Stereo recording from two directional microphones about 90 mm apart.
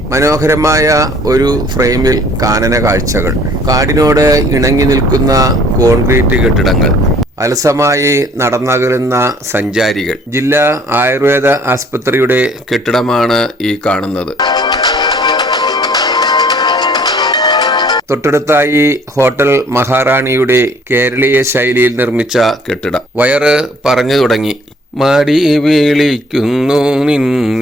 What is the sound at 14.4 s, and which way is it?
Music, 45° left (ahead or behind).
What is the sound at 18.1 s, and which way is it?
Speech, 30° right (ahead or behind).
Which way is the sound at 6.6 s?
Centre (ahead or behind).